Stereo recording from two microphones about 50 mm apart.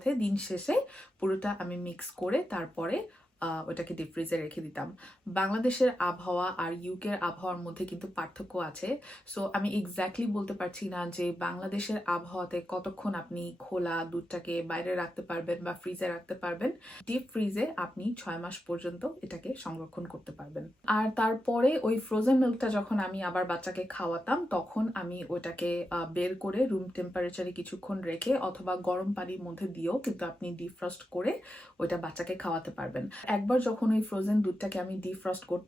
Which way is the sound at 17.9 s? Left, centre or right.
Left.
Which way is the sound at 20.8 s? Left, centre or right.
Left.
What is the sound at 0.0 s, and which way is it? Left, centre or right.
Speech, left.